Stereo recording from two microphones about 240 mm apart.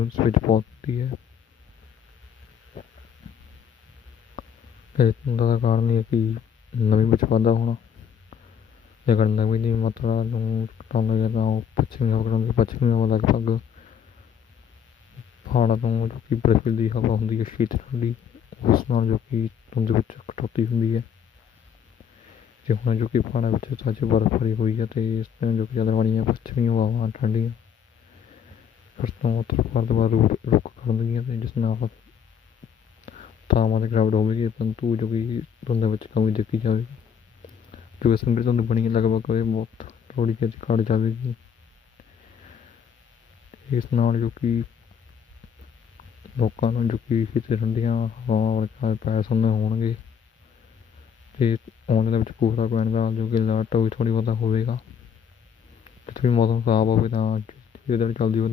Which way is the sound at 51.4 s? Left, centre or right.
Left.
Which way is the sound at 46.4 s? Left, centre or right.
Left.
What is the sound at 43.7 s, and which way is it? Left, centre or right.
Speech, left.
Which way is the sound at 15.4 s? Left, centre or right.
Left.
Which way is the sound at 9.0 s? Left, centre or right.
Left.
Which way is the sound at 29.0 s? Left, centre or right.
Left.